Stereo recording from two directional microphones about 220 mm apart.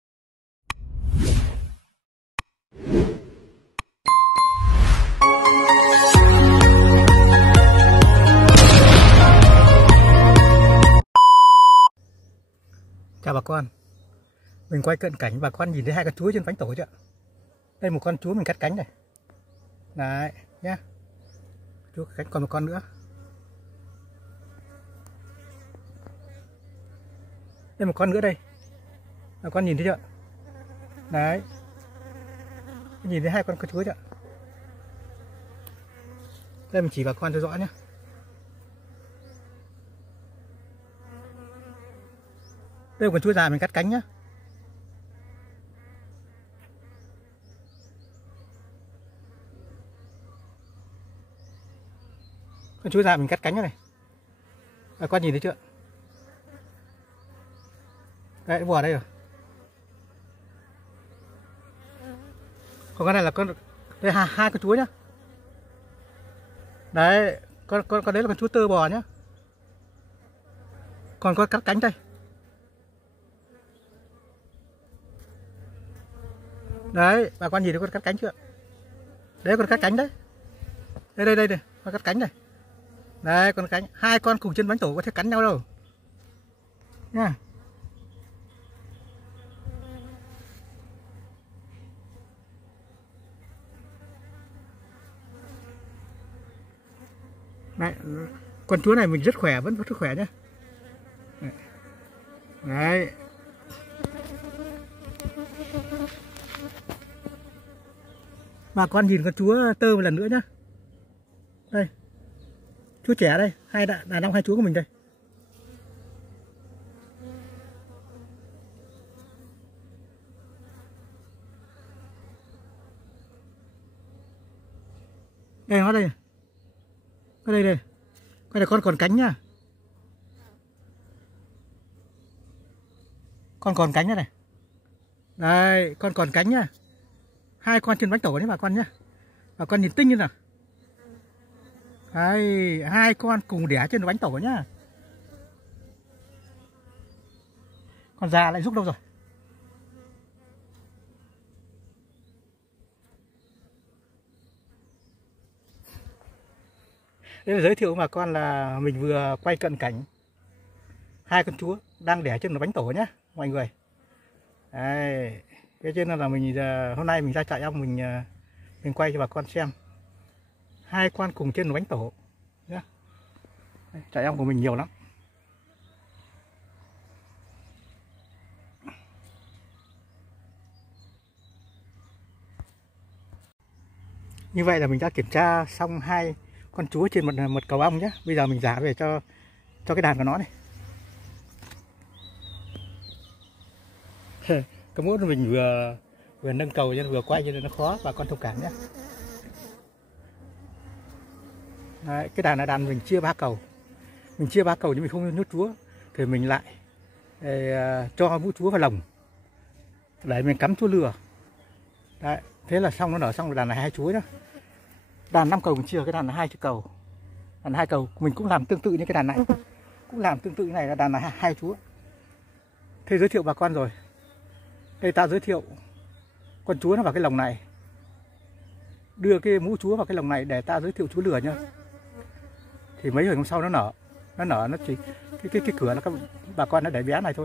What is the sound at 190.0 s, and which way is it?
Speech, 10° left (ahead or behind).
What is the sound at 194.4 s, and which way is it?
Speech, 35° left (ahead or behind).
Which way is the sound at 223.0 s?
10° left (ahead or behind).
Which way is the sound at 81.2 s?
5° left (ahead or behind).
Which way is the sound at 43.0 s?
Centre (ahead or behind).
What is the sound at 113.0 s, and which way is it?
Speech, 10° left (ahead or behind).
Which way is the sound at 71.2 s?
Centre (ahead or behind).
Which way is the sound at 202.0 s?
5° left (ahead or behind).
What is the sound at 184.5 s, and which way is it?
Speech, 10° left (ahead or behind).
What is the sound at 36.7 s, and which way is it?
Speech, centre (ahead or behind).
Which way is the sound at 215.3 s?
10° left (ahead or behind).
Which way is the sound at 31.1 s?
Centre (ahead or behind).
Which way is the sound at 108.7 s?
10° left (ahead or behind).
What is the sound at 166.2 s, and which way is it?
Speech, centre (ahead or behind).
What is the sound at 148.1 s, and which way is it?
Speech, 10° left (ahead or behind).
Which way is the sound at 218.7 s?
10° right (ahead or behind).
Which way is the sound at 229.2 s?
10° left (ahead or behind).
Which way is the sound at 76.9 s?
Centre (ahead or behind).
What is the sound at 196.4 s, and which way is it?
Speech, 25° left (ahead or behind).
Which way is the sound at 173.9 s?
10° right (ahead or behind).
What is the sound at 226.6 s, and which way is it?
Speech, 10° left (ahead or behind).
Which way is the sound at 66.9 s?
Centre (ahead or behind).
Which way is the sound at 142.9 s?
5° left (ahead or behind).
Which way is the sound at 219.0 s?
5° left (ahead or behind).